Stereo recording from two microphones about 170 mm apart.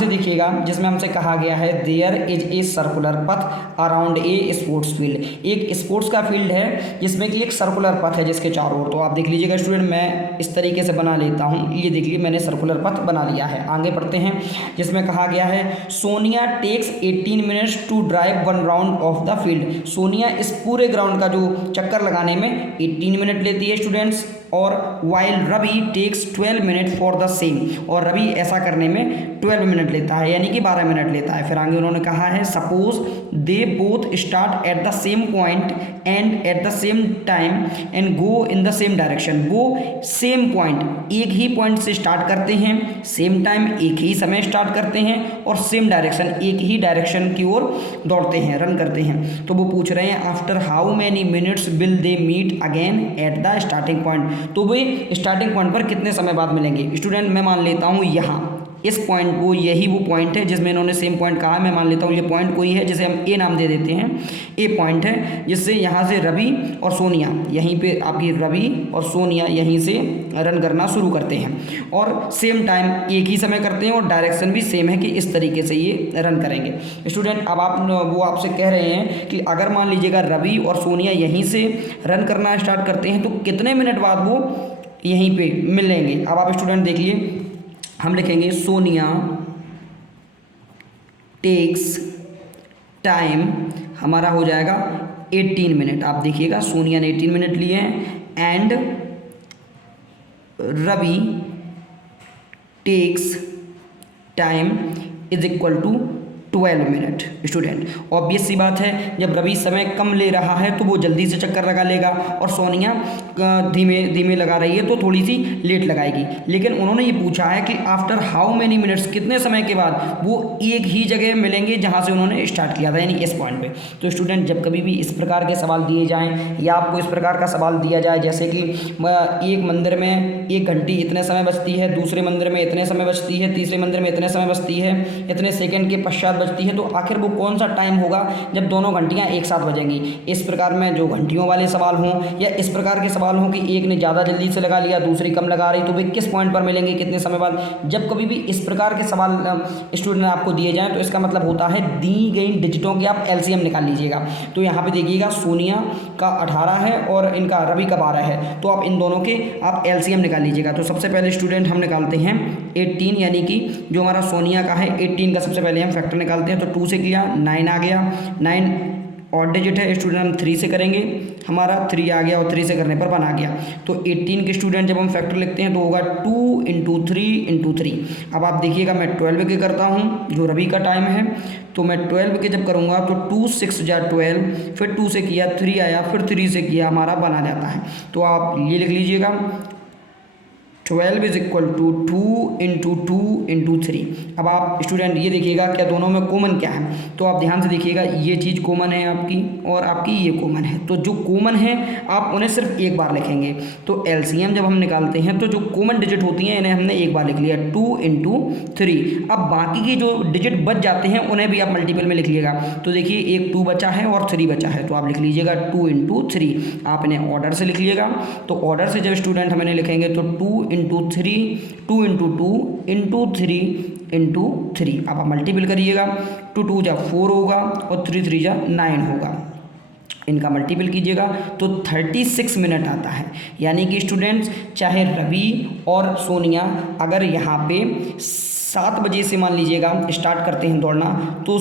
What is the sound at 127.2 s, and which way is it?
A man's voice, 15° right (ahead or behind).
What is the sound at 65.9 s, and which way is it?
A man's voice, 55° right (ahead or behind).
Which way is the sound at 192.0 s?
55° right (ahead or behind).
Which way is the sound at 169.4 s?
55° right (ahead or behind).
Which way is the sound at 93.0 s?
55° right (ahead or behind).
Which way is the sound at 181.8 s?
55° right (ahead or behind).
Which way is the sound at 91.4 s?
55° right (ahead or behind).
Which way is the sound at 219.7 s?
50° right (ahead or behind).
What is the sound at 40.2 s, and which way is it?
Speech, 50° right (ahead or behind).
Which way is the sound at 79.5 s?
45° right (ahead or behind).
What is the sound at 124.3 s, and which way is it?
A man's voice, 45° right (ahead or behind).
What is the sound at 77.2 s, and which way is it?
A man's voice, 35° right (ahead or behind).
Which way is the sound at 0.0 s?
30° right (ahead or behind).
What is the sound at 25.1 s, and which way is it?
Speech, 45° right (ahead or behind).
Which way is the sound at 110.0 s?
45° right (ahead or behind).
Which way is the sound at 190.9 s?
50° right (ahead or behind).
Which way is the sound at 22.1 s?
30° right (ahead or behind).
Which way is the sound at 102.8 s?
55° right (ahead or behind).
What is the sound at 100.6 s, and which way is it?
A woman's voice, 60° right (ahead or behind).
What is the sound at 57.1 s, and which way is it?
A man's voice, 50° right (ahead or behind).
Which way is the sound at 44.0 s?
45° right (ahead or behind).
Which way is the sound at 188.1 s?
55° right (ahead or behind).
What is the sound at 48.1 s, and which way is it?
A man's voice, 50° right (ahead or behind).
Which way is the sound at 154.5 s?
40° right (ahead or behind).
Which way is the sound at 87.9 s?
60° right (ahead or behind).